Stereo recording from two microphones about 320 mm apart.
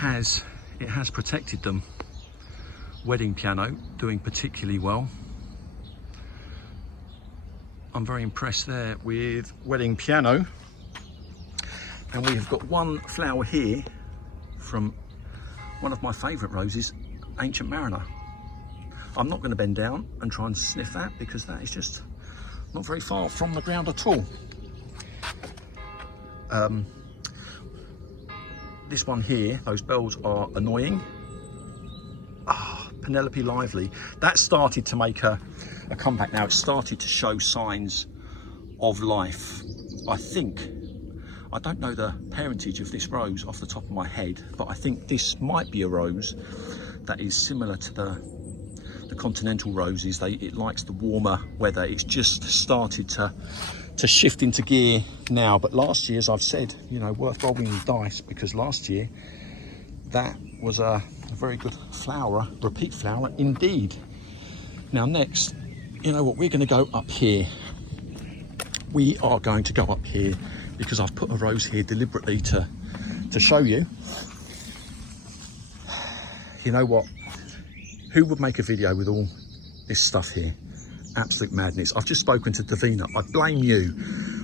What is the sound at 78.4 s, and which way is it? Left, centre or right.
Speech, centre.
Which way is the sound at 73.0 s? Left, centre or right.
Centre.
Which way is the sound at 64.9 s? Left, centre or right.
Centre.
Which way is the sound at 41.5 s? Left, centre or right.
Centre.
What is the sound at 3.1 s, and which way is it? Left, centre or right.
A man's voice, centre.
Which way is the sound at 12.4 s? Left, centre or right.
Centre.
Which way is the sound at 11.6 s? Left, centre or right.
Centre.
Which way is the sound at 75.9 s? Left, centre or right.
Centre.